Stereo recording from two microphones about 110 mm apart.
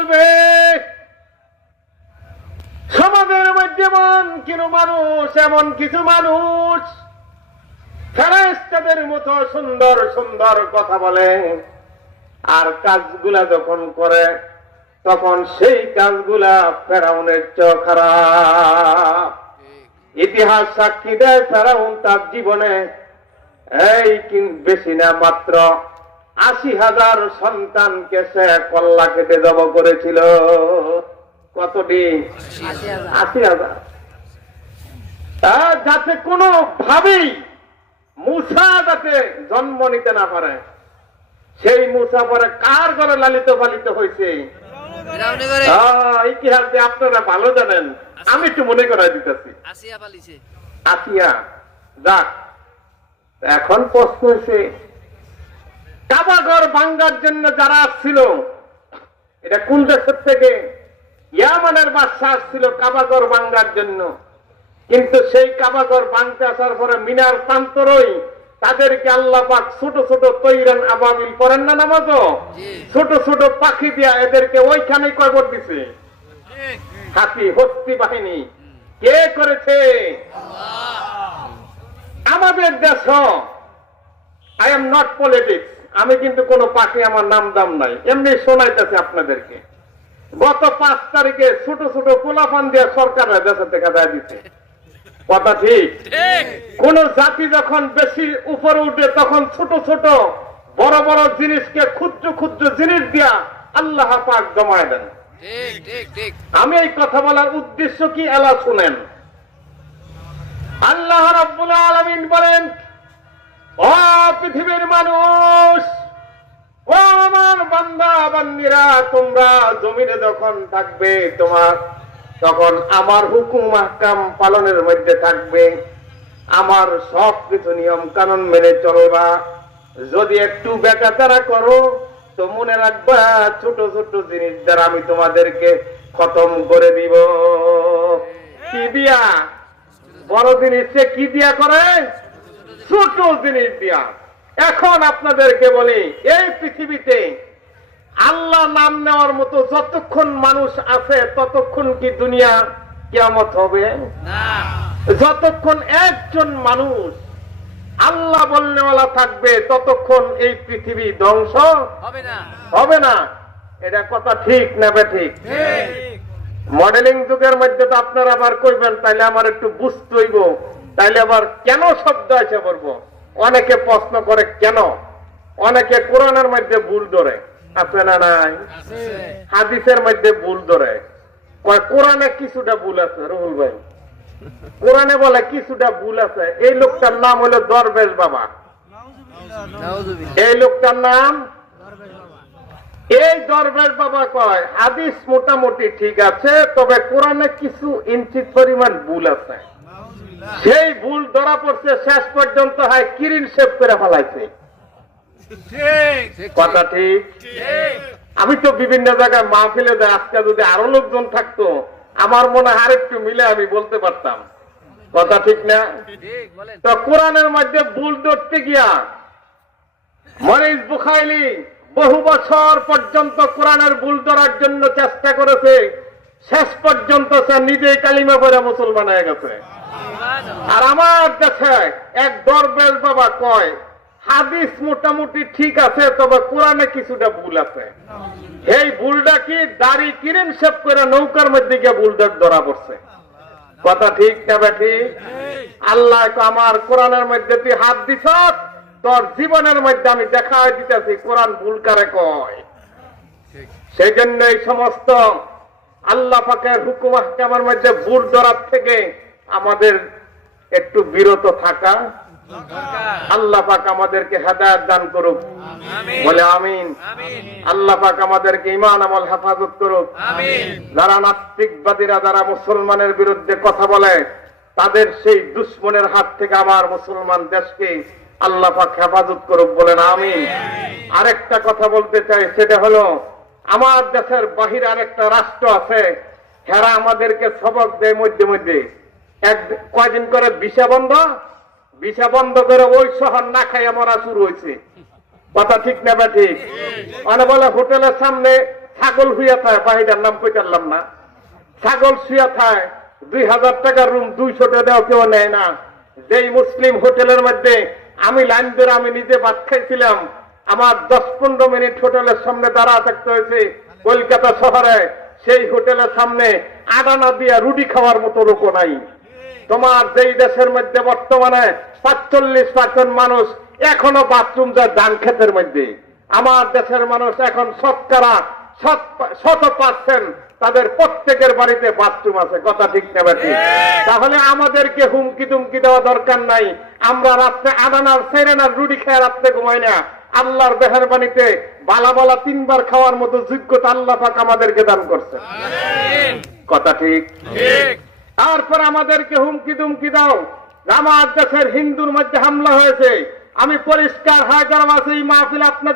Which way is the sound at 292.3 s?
55° right (ahead or behind).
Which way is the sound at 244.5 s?
50° right (ahead or behind).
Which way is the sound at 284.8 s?
60° right (ahead or behind).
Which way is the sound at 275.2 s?
60° right (ahead or behind).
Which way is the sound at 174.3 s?
60° right (ahead or behind).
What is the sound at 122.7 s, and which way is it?
A man's voice, 65° right (ahead or behind).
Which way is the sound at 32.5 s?
10° left (ahead or behind).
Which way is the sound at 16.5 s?
60° right (ahead or behind).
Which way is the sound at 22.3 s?
85° right.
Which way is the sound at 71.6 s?
70° right (ahead or behind).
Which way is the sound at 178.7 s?
5° right (ahead or behind).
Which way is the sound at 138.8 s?
70° right (ahead or behind).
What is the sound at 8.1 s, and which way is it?
A man's voice, 65° right (ahead or behind).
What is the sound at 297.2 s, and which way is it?
A man's voice, 60° right (ahead or behind).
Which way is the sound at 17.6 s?
65° right (ahead or behind).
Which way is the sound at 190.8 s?
45° right (ahead or behind).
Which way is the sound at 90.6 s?
75° right (ahead or behind).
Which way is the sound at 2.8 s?
85° right.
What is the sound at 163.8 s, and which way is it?
A man's voice, 50° right (ahead or behind).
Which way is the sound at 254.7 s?
60° right (ahead or behind).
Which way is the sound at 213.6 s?
55° right (ahead or behind).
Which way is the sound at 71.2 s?
55° right (ahead or behind).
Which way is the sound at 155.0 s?
65° right (ahead or behind).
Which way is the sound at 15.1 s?
70° right (ahead or behind).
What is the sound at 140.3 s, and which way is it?
A man's voice, 70° right (ahead or behind).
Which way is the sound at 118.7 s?
75° right (ahead or behind).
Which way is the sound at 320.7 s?
60° right (ahead or behind).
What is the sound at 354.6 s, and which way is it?
A man's voice, 55° right (ahead or behind).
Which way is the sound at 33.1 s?
70° right (ahead or behind).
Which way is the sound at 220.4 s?
50° right (ahead or behind).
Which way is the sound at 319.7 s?
60° right (ahead or behind).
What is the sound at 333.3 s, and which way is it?
A man's voice, 25° right (ahead or behind).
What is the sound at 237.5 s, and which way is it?
A man's voice, 50° right (ahead or behind).